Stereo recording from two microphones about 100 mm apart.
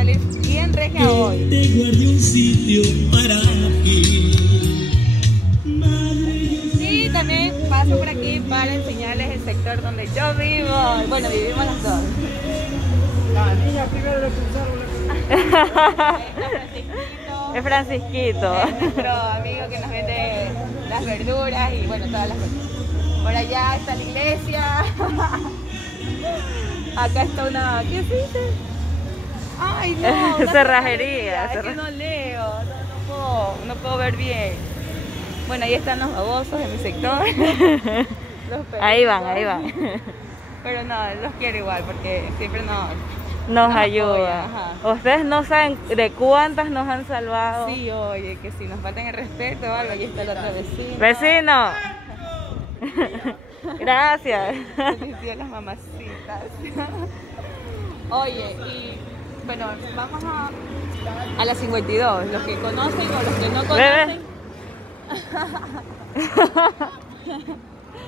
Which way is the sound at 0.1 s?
30° right (ahead or behind).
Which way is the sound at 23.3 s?
30° right (ahead or behind).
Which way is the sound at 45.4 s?
5° right (ahead or behind).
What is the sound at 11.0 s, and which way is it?
Speech, 60° right (ahead or behind).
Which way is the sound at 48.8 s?
40° right (ahead or behind).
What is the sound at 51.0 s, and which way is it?
A woman's voice, centre (ahead or behind).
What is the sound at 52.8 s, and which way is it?
Speech, 15° left (ahead or behind).